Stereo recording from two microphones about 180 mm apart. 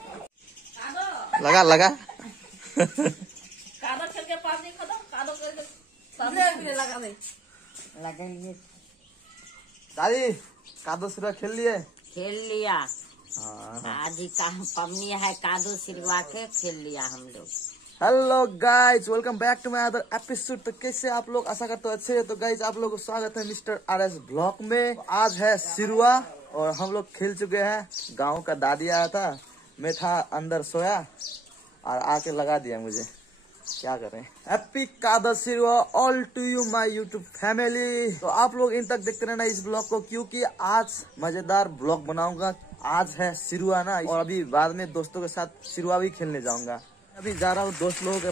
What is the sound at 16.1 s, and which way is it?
Speech, 25° left (ahead or behind).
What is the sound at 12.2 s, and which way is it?
A woman's voice, 25° left (ahead or behind).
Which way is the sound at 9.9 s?
10° left (ahead or behind).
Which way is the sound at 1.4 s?
Centre (ahead or behind).